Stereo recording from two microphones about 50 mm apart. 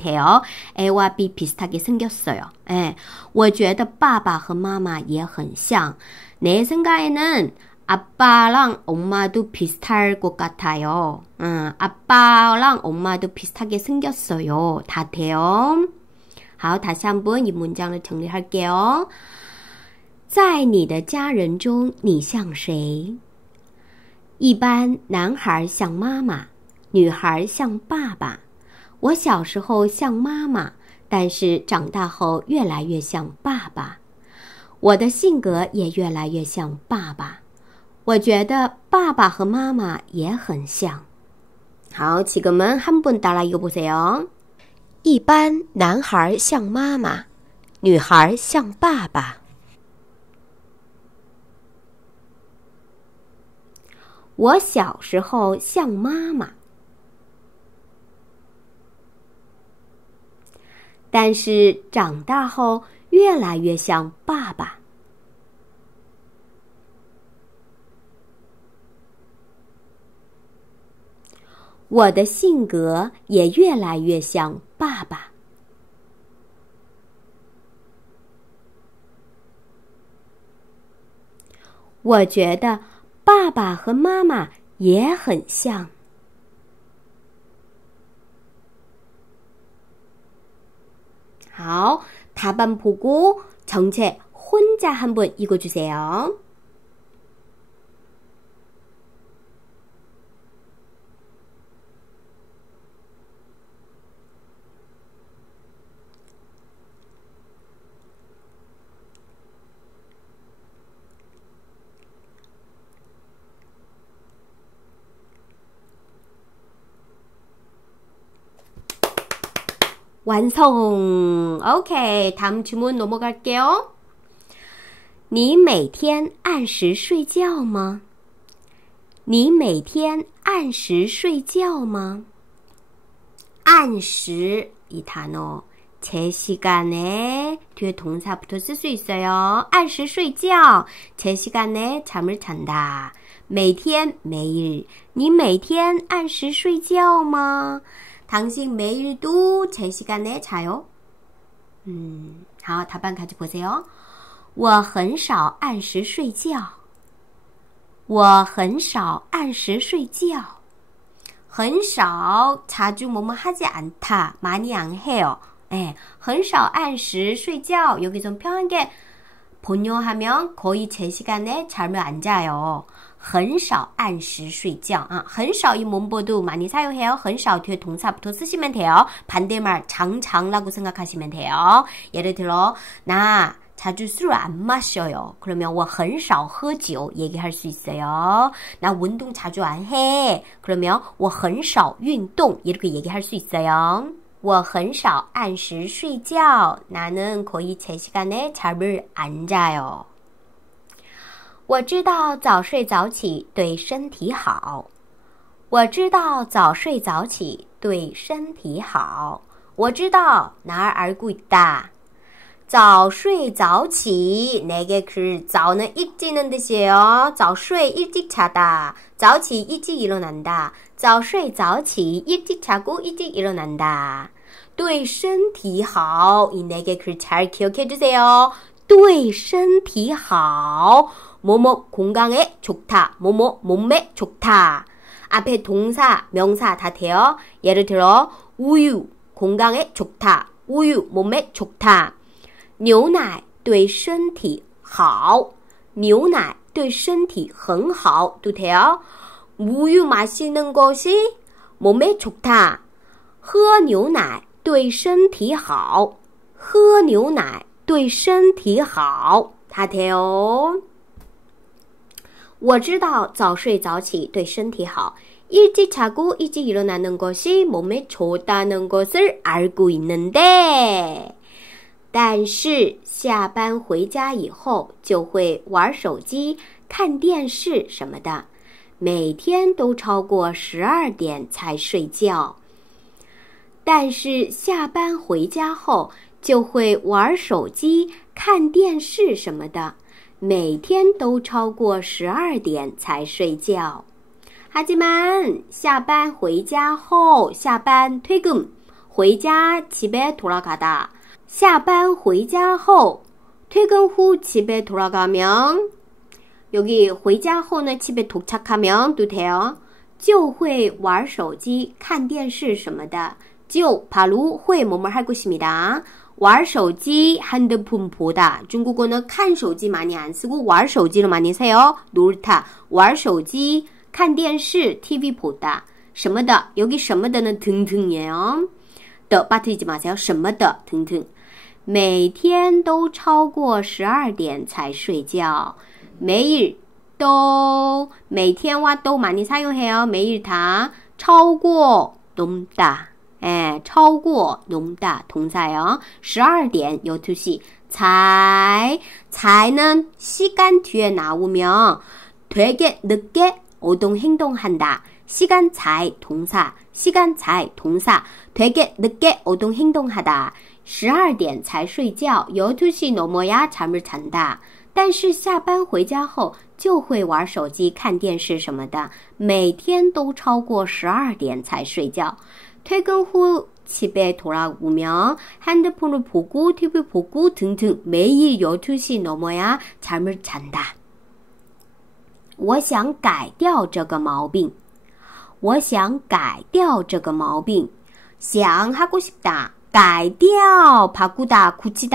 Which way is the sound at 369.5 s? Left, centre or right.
Right.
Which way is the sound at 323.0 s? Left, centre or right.
Right.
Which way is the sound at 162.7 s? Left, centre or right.
Right.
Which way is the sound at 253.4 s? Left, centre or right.
Right.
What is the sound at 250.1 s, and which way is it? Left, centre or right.
A woman's voice, right.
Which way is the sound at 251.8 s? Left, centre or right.
Right.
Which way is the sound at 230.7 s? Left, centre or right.
Right.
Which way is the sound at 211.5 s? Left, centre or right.
Right.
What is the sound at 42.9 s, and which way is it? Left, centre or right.
A woman's voice, centre.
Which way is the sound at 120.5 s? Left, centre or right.
Right.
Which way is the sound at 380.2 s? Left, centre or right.
Right.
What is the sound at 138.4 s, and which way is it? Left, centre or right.
Speech, right.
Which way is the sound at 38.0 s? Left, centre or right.
Centre.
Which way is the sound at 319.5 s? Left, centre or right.
Right.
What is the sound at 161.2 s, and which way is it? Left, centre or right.
Biting, right.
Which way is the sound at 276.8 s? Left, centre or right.
Right.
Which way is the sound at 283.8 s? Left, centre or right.
Right.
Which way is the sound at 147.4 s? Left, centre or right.
Right.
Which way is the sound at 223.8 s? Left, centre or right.
Right.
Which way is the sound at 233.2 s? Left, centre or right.
Right.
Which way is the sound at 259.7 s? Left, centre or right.
Right.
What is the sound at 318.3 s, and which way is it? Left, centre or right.
Speech, right.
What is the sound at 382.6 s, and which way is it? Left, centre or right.
A woman's voice, right.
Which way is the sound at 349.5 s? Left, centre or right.
Right.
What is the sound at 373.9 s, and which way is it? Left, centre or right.
A woman's voice, right.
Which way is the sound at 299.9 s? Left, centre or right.
Right.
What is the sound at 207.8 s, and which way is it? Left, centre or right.
A woman's voice, right.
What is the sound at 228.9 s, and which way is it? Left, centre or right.
A woman's voice, right.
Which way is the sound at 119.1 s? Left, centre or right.
Right.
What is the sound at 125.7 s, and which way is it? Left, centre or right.
Speech, right.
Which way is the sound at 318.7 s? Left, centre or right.
Right.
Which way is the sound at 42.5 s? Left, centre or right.
Right.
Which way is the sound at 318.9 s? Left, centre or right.
Right.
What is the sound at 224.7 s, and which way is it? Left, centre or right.
A woman's voice, right.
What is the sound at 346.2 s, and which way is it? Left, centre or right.
A woman's voice, right.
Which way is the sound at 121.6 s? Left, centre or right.
Right.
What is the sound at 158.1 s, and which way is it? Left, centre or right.
Speech, right.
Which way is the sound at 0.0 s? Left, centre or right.
Right.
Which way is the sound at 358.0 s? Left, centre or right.
Right.